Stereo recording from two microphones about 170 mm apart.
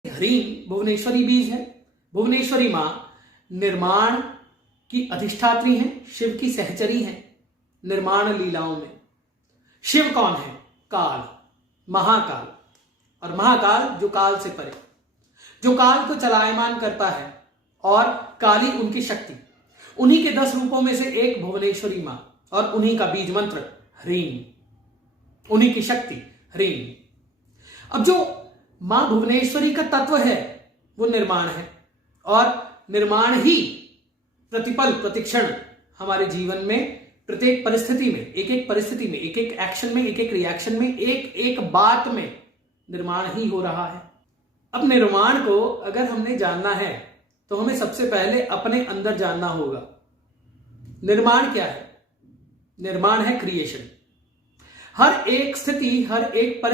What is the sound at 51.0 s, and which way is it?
Speech, 20° right (ahead or behind).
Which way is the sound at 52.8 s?
20° right (ahead or behind).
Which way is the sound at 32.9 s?
15° right (ahead or behind).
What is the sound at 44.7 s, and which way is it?
A man's voice, 20° right (ahead or behind).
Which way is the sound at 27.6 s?
20° right (ahead or behind).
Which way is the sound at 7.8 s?
20° right (ahead or behind).